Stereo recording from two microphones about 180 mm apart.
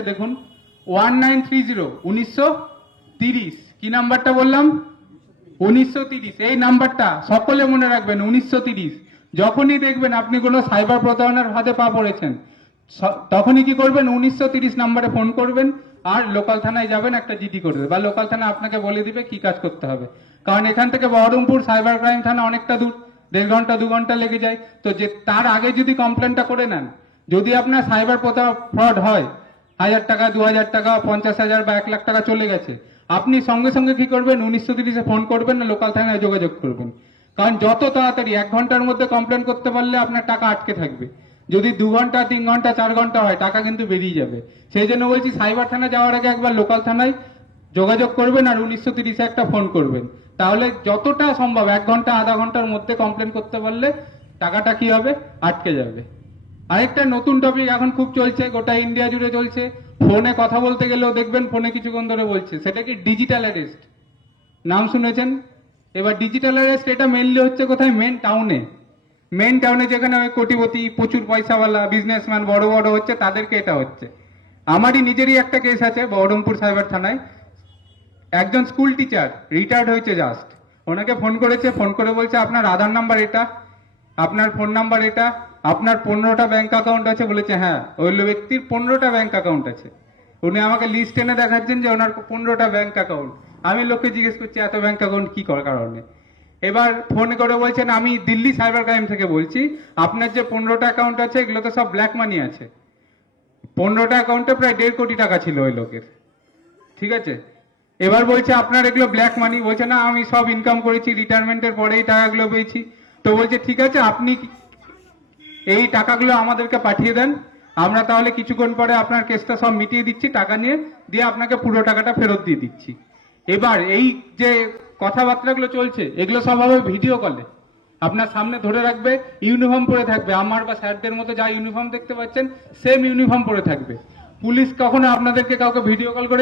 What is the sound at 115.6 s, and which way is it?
A man's voice, 25° left (ahead or behind).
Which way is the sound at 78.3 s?
25° left (ahead or behind).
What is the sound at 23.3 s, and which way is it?
A man's voice, 30° left (ahead or behind).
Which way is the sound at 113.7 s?
25° left (ahead or behind).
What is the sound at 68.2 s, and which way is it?
A man's voice, 25° left (ahead or behind).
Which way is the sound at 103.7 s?
25° left (ahead or behind).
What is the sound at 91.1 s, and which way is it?
A man's voice, 25° left (ahead or behind).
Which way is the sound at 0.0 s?
30° left (ahead or behind).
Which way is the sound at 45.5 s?
25° left (ahead or behind).